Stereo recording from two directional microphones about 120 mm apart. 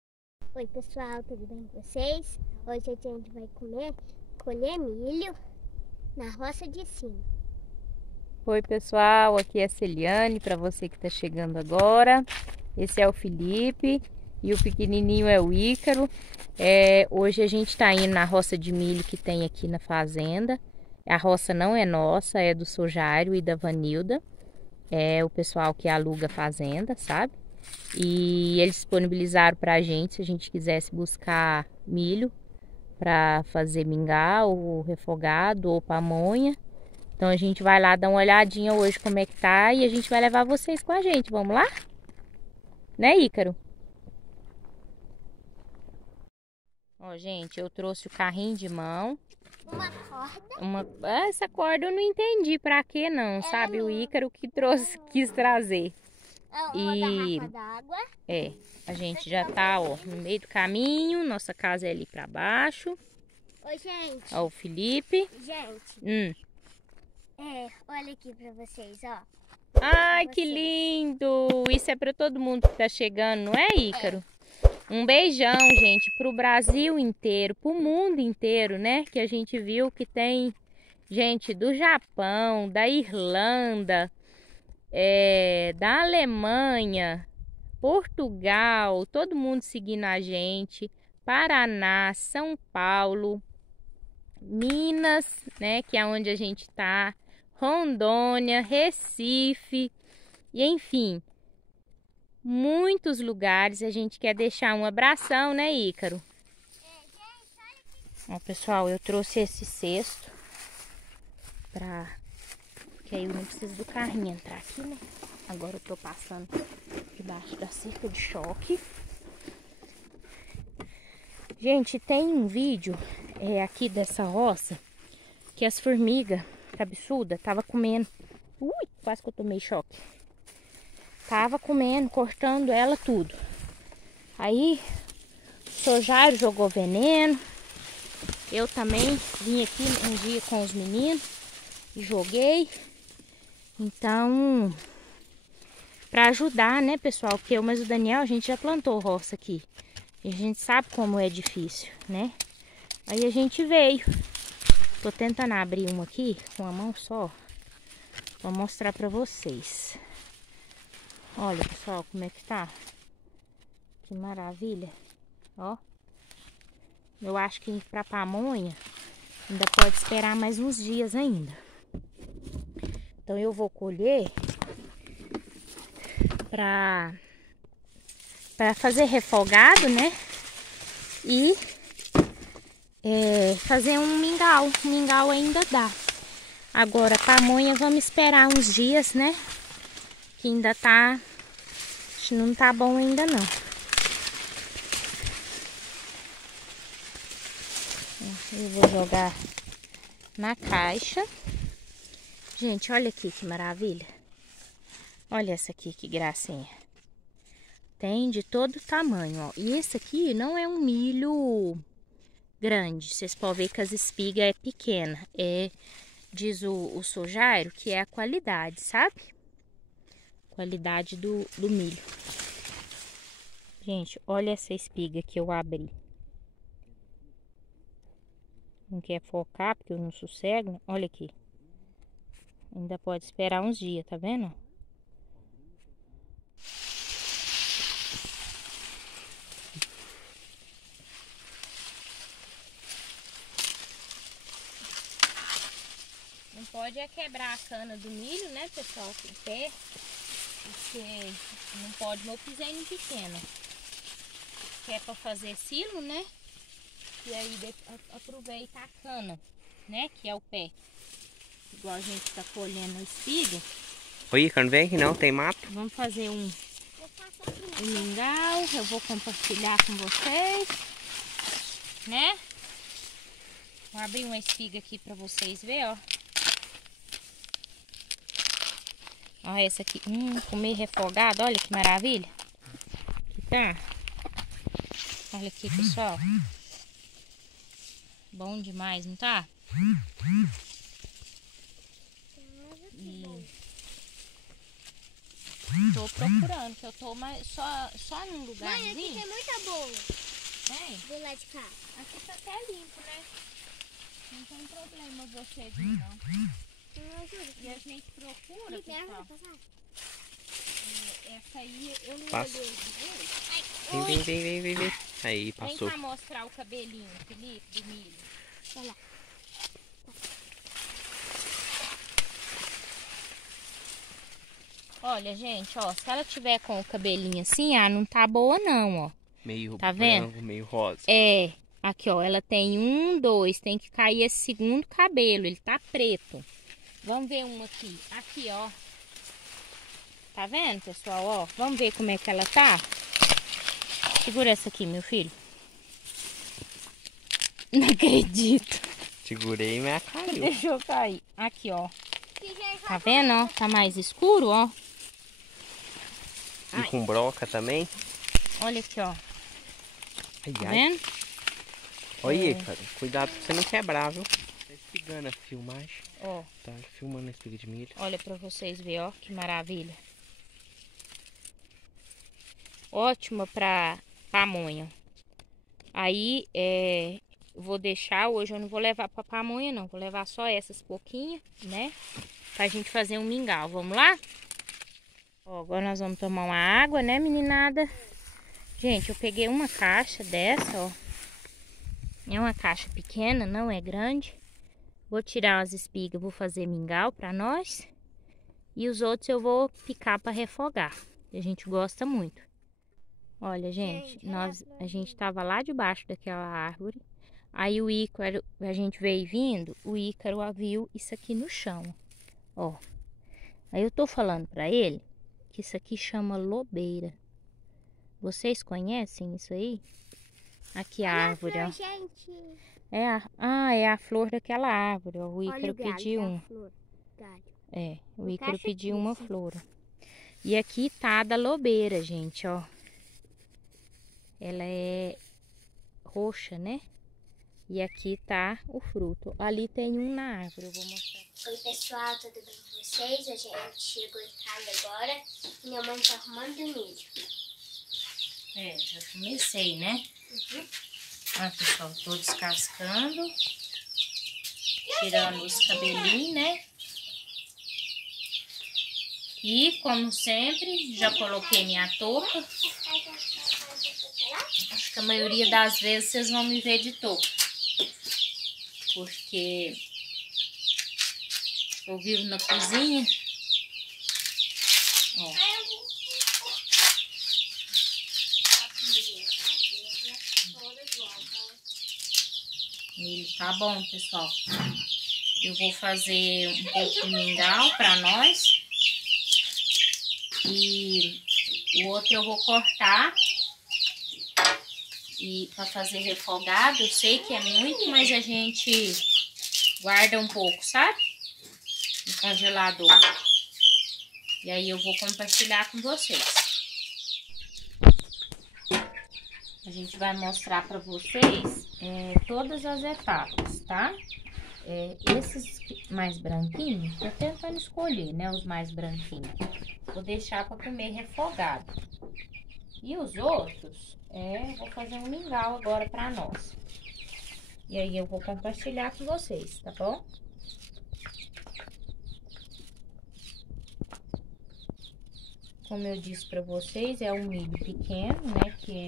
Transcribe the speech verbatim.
Oi pessoal, tudo bem com vocês? Hoje a gente vai comer, colher milho na roça de cima. Oi pessoal, aqui é a Celiane, para você que está chegando agora. Esse é o Felipe e o pequenininho é o Ícaro. É, hoje a gente está indo na roça de milho que tem aqui na fazenda. A roça não é nossa, é do Sojário e da Vanilda. É o pessoal que aluga a fazenda, sabe? E eles disponibilizaram para a gente, se a gente quisesse buscar milho para fazer mingau, ou refogado, ou pamonha. Então a gente vai lá dar uma olhadinha hoje como é que tá e a gente vai levar vocês com a gente. Vamos lá? Né, Ícaro? Ó, gente, eu trouxe o carrinho de mão. Uma corda? Uma... Essa corda eu não entendi pra quê não, é sabe? Não. O Ícaro que trouxe, quis trazer. Uma e garrafa d'água. É, a gente já tá, ó, no meio do caminho. Nossa casa é ali pra baixo. Oi, gente. Ó, o Felipe. Gente. Hum. É, olha aqui pra vocês, ó. Ai, que lindo! Isso é pra todo mundo que tá chegando, não é, Ícaro? É. Um beijão, gente, pro Brasil inteiro, pro mundo inteiro, né? Que a gente viu que tem gente do Japão, da Irlanda, é, da Alemanha, Portugal, todo mundo seguindo a gente, Paraná, São Paulo, Minas, né? Que é onde a gente tá, Rondônia, Recife, e enfim, muitos lugares. A gente quer deixar um abração, né, Ícaro? Ó, pessoal, eu trouxe esse cesto pra... porque aí eu não preciso do carrinho entrar aqui, né? Agora eu tô passando debaixo da cerca de choque. Gente, tem um vídeo é, aqui dessa roça que as formigas cabeçuda tava comendo. Ui, quase que eu tomei choque. Tava comendo, cortando ela tudo. Aí o Sojário jogou veneno. Eu também vim aqui um dia com os meninos e joguei. Então, para ajudar, né, pessoal? Porque eu, mas o Daniel, a gente já plantou roça aqui. E a gente sabe como é difícil, né? Aí a gente veio. Tô tentando abrir uma aqui com a mão só. Vou mostrar pra vocês. Olha, pessoal, como é que tá. Que maravilha. Ó. Eu acho que pra pamonha ainda pode esperar mais uns dias ainda. Então eu vou colher pra, pra fazer refogado, né? E é, fazer um mingau. Mingau ainda dá. Agora pamonha vamos esperar uns dias, né? Que ainda tá... não tá bom ainda não. Eu vou jogar na caixa. Gente, olha aqui que maravilha. Olha essa aqui, que gracinha. Tem de todo tamanho, ó. E esse aqui não é um milho grande. Vocês podem ver que as espigas é pequena. É, diz o, o Sojário, que é a qualidade, sabe? Qualidade do, do milho. Gente, olha essa espiga que eu abri. Não quer focar porque eu não sossego. Olha aqui. Ainda pode esperar uns dias, tá vendo? Não pode é quebrar a cana do milho, né, pessoal? Com o pé. Porque não pode, meu piseiro pequeno. Que é pra fazer silo, né? E aí aproveita a cana, né? Que é o pé. Igual a gente tá colhendo a espiga. Oi, Ícaro, não vem aqui não, tem mato. Vamos fazer um, um mingau. Eu vou compartilhar com vocês, né? Vou abrir uma espiga aqui pra vocês verem, ó. Ó, essa aqui, hum, comer refogado, olha que maravilha. Aqui tá. Olha aqui, pessoal. Bom demais, não tá? E... tô procurando, que eu tô mais só, só num lugarzinho. Mãe, aqui tem muita bola. Tem? Do lado de cá. Aqui tá até limpo, né? Não tem problema você vir, não. E a gente procura, pessoal. Essa aí eu não Passa. olhei direito. Vem, vem, vem, vem, vem. Aí, passou. Vem cá mostrar o cabelinho, Felipe, do milho. Olha lá. Olha, gente, ó, se ela tiver com o cabelinho assim, ah, não tá boa não, ó. Meio tá branco, vendo? Meio rosa. É, aqui, ó, ela tem um, dois, tem que cair esse segundo cabelo, ele tá preto. Vamos ver um aqui, aqui, ó. Tá vendo, pessoal, ó? Vamos ver como é que ela tá? Segura essa aqui, meu filho. Não acredito. Segurei e me caiu. Deixa eu cair. Aqui, ó. Tá vendo, ó? Tá mais escuro, ó. E ai, com broca também. Olha aqui, ó. Ai, tá ai. vendo? Olha, é. cara. Cuidado pra você não quebrar, viu? Tá espigando a filmagem. Ó. Tá filmando a espiga de milho. Olha pra vocês verem, ó. Que maravilha. Ótima pra pamonha. Aí, é... vou deixar, hoje eu não vou levar pra pamonha não, vou levar só essas pouquinhas, né? Pra gente fazer um mingau, vamos lá? Ó, agora nós vamos tomar uma água, né, meninada? Gente, eu peguei uma caixa dessa, ó. É uma caixa pequena, não é grande. Vou tirar as espigas, vou fazer mingau pra nós. E os outros eu vou picar pra refogar, a gente gosta muito. Olha, gente, nós, a gente tava lá debaixo daquela árvore. Aí o Ícaro, a gente veio vindo, o Ícaro viu isso aqui no chão, ó. Aí eu tô falando pra ele que isso aqui chama lobeira. Vocês conhecem isso aí? Aqui a árvore, ó. Gente. É a, ah, é a flor daquela árvore, ó. O Ícaro pediu um. É, o Ícaro pediu uma flor. E aqui tá a da lobeira, gente, ó. Ela é roxa, né? E aqui tá o fruto. Ali tem um na árvore, eu vou mostrar. Oi, pessoal, tudo bem com vocês? A gente chegou em casa agora e minha mãe tá arrumando o milho. É, já comecei, né? Uhum. Olha, pessoal, tô descascando. Tirando os cabelinhos, né? E, como sempre, já coloquei minha touca. Acho que a maioria das vezes vocês vão me ver de touca. Porque eu vivo na cozinha. Ó. Milho tá bom, pessoal. Eu vou fazer um pouco de mingau pra nós. E o outro eu vou cortar. E para fazer refogado, eu sei que é muito, mas a gente guarda um pouco, sabe? No congelador. E aí eu vou compartilhar com vocês. A gente vai mostrar para vocês é, todas as etapas, tá? É, esses mais branquinhos, tô tentando escolher, né? Os mais branquinhos. Vou deixar para comer refogado. E os outros... É, vou fazer um mingau agora pra nós. E aí eu vou compartilhar com vocês, tá bom? Como eu disse pra vocês, é um milho pequeno, né? Que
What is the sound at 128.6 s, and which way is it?
Speech, 50° left (ahead or behind).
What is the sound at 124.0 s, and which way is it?
Speech, 45° right (ahead or behind).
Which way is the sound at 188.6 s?
20° left (ahead or behind).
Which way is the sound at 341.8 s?
45° left (ahead or behind).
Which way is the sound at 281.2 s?
30° right (ahead or behind).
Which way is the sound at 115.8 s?
15° right (ahead or behind).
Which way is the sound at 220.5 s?
50° left (ahead or behind).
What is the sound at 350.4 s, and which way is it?
Speech, 20° left (ahead or behind).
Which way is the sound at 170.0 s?
40° left (ahead or behind).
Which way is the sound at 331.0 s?
90° right.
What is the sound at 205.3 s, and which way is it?
Speech, 15° left (ahead or behind).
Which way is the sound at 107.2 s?
Centre (ahead or behind).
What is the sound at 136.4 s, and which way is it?
Speech, 20° left (ahead or behind).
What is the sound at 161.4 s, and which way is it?
Speech, 25° left (ahead or behind).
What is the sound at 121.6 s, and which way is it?
Speech, 20° right (ahead or behind).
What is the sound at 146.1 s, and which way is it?
Speech, 10° left (ahead or behind).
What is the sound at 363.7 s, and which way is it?
Speech, centre (ahead or behind).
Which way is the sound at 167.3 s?
5° left (ahead or behind).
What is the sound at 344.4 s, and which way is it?
Speech, 20° left (ahead or behind).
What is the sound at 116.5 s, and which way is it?
Speech, 60° right (ahead or behind).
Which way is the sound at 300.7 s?
15° left (ahead or behind).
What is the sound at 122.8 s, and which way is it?
Speech, 30° right (ahead or behind).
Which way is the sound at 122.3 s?
35° right (ahead or behind).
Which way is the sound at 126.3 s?
15° right (ahead or behind).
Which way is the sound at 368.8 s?
10° right (ahead or behind).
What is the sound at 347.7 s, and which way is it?
Speech, 45° left (ahead or behind).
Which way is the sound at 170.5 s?
25° left (ahead or behind).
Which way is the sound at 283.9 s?
35° right (ahead or behind).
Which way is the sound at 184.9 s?
35° left (ahead or behind).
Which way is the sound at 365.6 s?
15° left (ahead or behind).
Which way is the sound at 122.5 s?
15° right (ahead or behind).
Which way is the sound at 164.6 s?
15° left (ahead or behind).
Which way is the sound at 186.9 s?
50° left (ahead or behind).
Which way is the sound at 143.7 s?
20° left (ahead or behind).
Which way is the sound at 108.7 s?
5° right (ahead or behind).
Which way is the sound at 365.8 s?
5° right (ahead or behind).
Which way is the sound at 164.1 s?
25° left (ahead or behind).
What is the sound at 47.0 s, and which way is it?
Speech, 5° right (ahead or behind).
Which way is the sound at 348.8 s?
Centre (ahead or behind).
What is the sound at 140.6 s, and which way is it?
Speech, 40° left (ahead or behind).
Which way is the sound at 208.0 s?
10° left (ahead or behind).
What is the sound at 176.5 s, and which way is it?
Speech, 50° right (ahead or behind).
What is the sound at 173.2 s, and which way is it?
A woman's voice, 5° left (ahead or behind).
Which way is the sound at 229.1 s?
5° left (ahead or behind).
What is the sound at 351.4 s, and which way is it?
Speech, 15° left (ahead or behind).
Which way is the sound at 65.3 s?
20° left (ahead or behind).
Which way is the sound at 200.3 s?
Centre (ahead or behind).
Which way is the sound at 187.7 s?
45° left (ahead or behind).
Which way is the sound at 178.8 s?
5° left (ahead or behind).